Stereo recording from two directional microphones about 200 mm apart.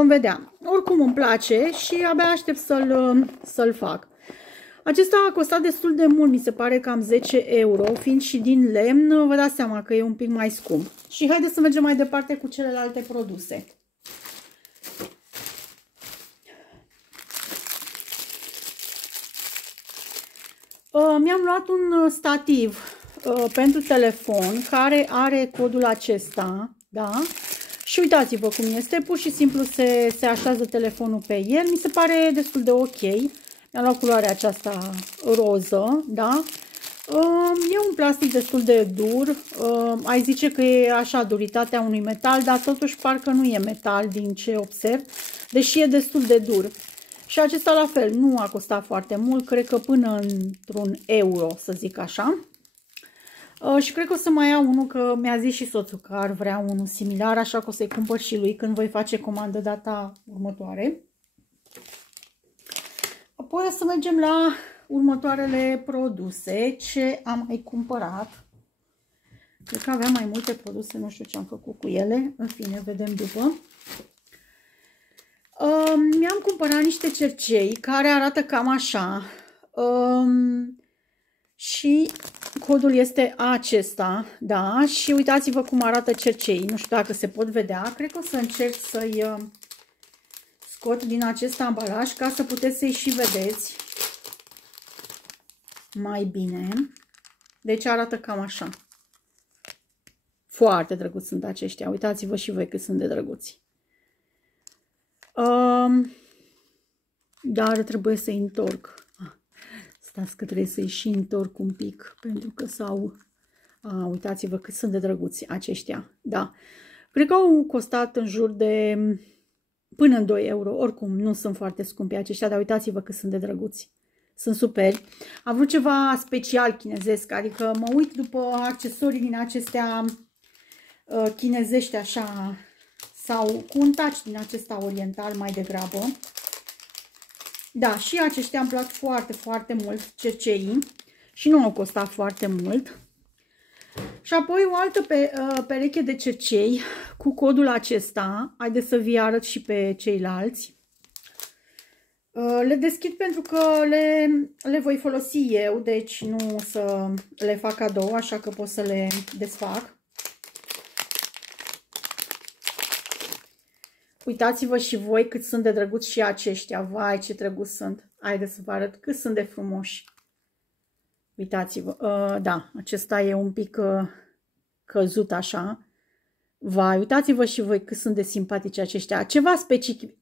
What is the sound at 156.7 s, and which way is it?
Speech, 10° left (ahead or behind).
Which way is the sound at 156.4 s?
20° left (ahead or behind).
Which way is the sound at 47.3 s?
5° left (ahead or behind).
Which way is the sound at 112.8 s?
5° left (ahead or behind).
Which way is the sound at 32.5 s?
20° left (ahead or behind).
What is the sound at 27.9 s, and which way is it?
Speech, 5° left (ahead or behind).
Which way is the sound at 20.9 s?
10° left (ahead or behind).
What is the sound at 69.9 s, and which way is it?
Speech, 10° left (ahead or behind).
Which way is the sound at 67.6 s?
5° left (ahead or behind).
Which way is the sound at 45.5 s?
5° left (ahead or behind).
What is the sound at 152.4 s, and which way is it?
Speech, 5° left (ahead or behind).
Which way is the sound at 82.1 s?
10° right (ahead or behind).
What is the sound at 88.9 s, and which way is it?
Speech, 10° left (ahead or behind).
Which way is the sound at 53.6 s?
5° left (ahead or behind).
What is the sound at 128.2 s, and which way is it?
Speech, 10° left (ahead or behind).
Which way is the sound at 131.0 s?
15° left (ahead or behind).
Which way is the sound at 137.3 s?
15° left (ahead or behind).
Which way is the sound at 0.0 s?
5° left (ahead or behind).